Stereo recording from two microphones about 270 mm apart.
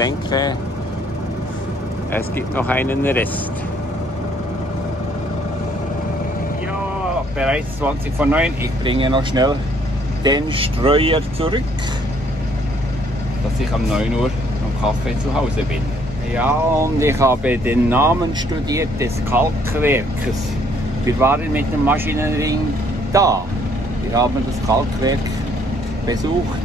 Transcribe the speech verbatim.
Ich denke, es gibt noch einen Rest. Ja, bereits zwanzig vor neun. Ich bringe noch schnell den Streuer zurück, dass ich um neun Uhr am Kaffee zu Hause bin. Ja, und ich habe den Namen studiert des Kalkwerkes. Wir waren mit dem Maschinenring da. Wir haben das Kalkwerk besucht.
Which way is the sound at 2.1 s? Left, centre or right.
Centre.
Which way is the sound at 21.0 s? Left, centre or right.
Centre.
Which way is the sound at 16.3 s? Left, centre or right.
Centre.